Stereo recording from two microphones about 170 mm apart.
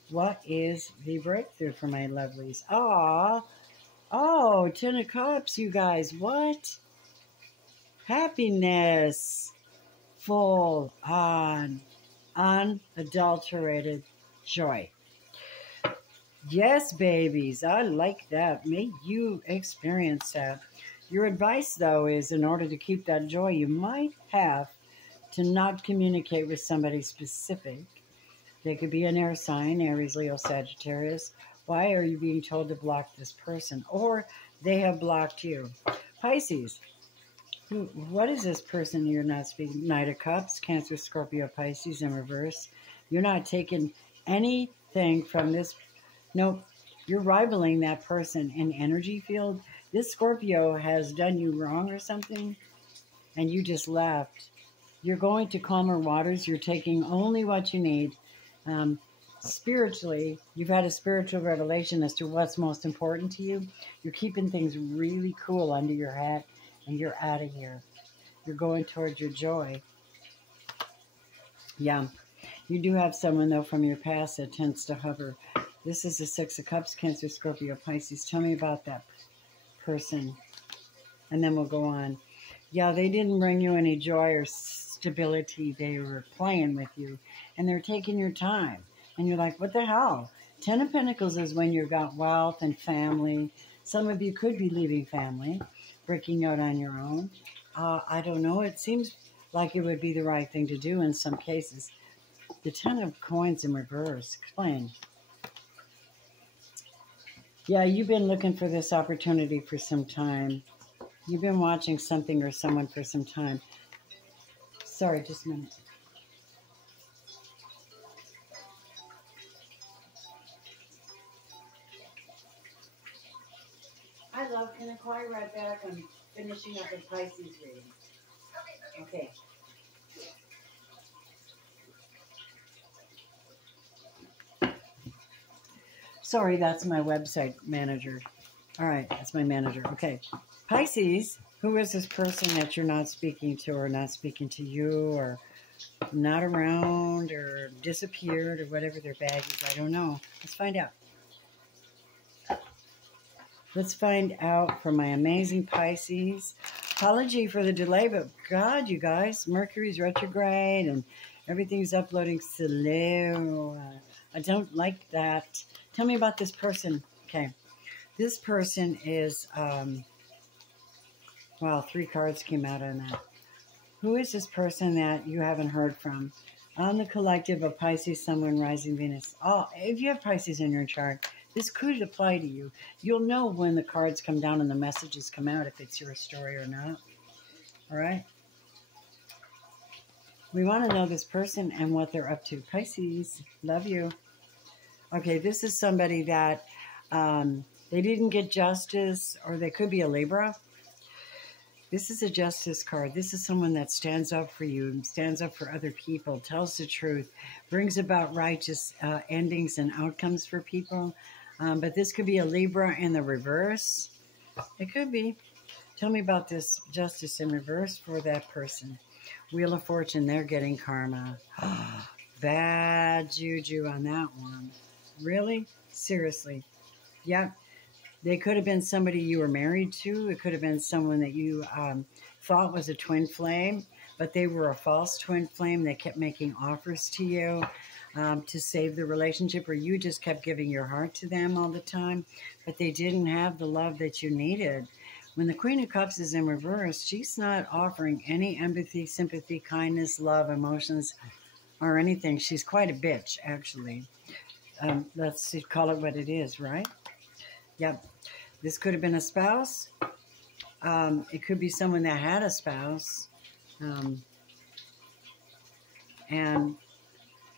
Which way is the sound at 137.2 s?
35° left (ahead or behind).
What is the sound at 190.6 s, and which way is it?
Speech, 45° left (ahead or behind).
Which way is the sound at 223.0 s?
60° left (ahead or behind).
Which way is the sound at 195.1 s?
50° left (ahead or behind).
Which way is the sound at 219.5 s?
70° left (ahead or behind).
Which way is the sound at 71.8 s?
45° left (ahead or behind).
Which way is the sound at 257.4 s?
60° left (ahead or behind).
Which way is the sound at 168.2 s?
55° left (ahead or behind).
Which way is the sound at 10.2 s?
35° left (ahead or behind).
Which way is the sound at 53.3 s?
40° left (ahead or behind).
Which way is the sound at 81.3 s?
40° left (ahead or behind).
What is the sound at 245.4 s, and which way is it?
Speech, 65° left (ahead or behind).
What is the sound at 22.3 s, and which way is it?
Speech, 30° left (ahead or behind).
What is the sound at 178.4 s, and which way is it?
Speech, 40° left (ahead or behind).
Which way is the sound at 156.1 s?
45° left (ahead or behind).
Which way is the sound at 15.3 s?
45° left (ahead or behind).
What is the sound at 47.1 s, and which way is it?
Speech, 40° left (ahead or behind).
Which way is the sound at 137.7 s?
55° left (ahead or behind).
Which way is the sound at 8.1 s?
40° left (ahead or behind).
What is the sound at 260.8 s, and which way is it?
Speech, 65° left (ahead or behind).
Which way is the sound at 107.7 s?
25° left (ahead or behind).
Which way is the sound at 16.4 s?
50° left (ahead or behind).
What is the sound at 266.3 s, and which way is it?
Speech, 65° left (ahead or behind).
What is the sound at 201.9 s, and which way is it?
Speech, 55° left (ahead or behind).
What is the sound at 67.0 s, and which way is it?
Speech, 25° left (ahead or behind).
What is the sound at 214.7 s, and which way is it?
Speech, 55° left (ahead or behind).